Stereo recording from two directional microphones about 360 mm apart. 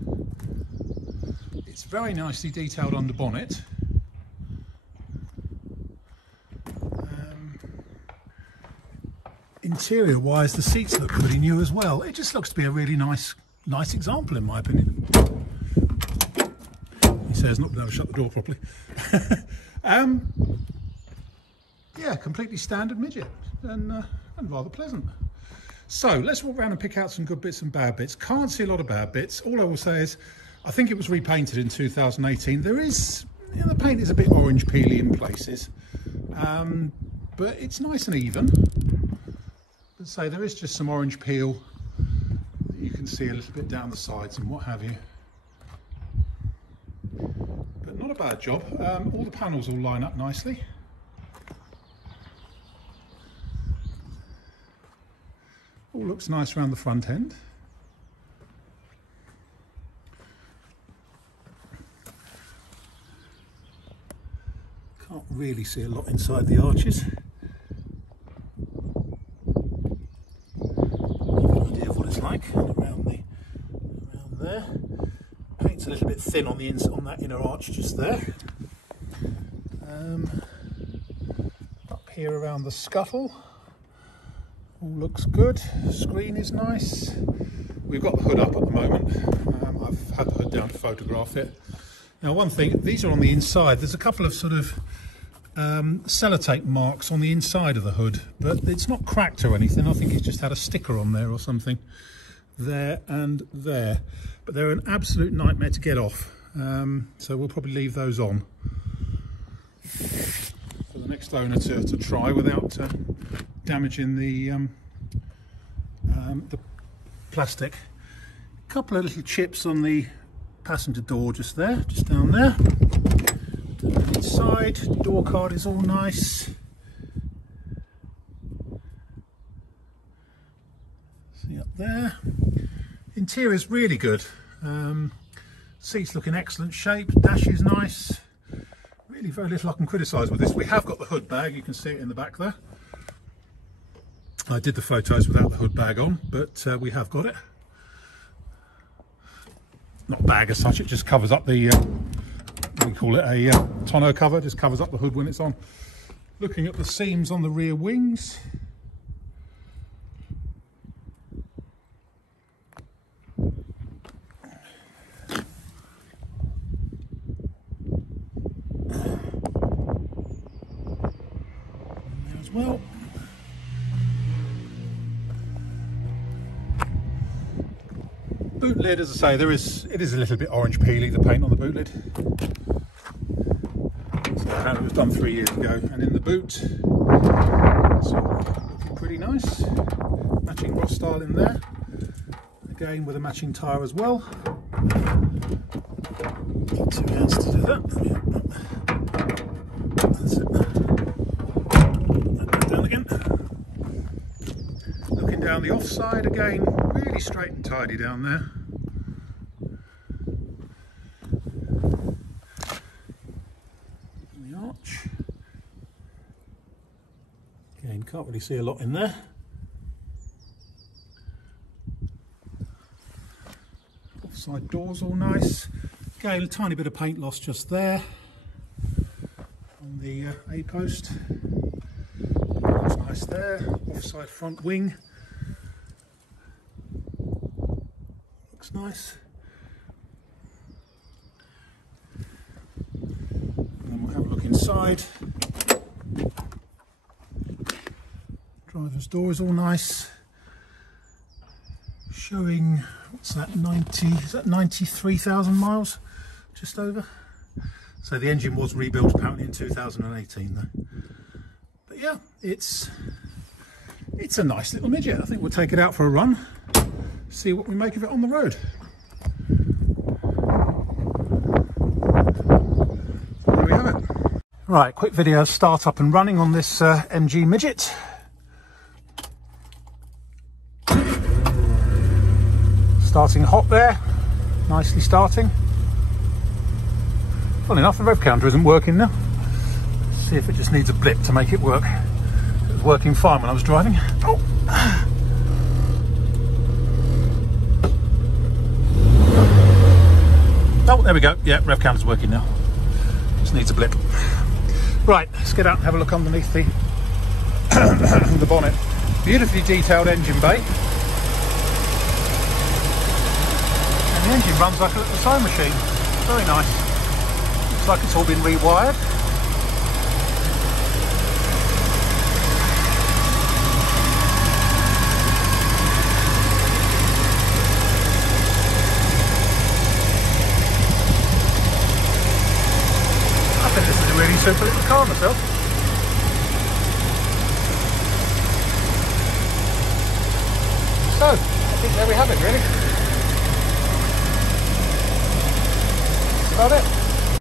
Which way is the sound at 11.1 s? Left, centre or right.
Centre.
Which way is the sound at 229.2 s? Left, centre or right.
Centre.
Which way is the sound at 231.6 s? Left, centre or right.
Centre.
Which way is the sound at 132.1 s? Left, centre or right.
Centre.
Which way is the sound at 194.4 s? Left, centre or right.
Centre.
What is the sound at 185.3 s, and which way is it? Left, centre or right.
Speech, centre.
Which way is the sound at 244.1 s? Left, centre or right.
Centre.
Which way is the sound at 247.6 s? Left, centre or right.
Centre.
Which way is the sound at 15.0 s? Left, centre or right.
Centre.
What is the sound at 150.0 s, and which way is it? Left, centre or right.
Speech, right.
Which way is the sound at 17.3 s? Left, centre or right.
Centre.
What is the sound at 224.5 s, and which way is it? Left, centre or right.
Speech, centre.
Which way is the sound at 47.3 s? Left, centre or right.
Centre.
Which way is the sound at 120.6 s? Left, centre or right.
Centre.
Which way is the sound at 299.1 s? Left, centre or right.
Centre.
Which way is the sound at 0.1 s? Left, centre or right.
Centre.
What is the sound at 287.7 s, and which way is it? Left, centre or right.
Speech, centre.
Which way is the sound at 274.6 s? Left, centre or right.
Centre.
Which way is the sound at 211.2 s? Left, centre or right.
Centre.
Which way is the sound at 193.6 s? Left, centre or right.
Centre.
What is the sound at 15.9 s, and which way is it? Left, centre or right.
Vehicle, centre.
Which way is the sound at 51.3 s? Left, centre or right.
Centre.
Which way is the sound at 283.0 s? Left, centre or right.
Centre.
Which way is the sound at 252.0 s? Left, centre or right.
Centre.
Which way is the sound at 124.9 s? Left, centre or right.
Centre.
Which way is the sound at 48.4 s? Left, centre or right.
Centre.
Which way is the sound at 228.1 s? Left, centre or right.
Centre.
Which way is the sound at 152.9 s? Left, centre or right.
Right.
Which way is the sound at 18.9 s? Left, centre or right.
Centre.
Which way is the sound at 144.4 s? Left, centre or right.
Right.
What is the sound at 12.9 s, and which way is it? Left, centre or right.
Speech, centre.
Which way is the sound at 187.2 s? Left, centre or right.
Centre.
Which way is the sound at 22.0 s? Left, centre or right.
Centre.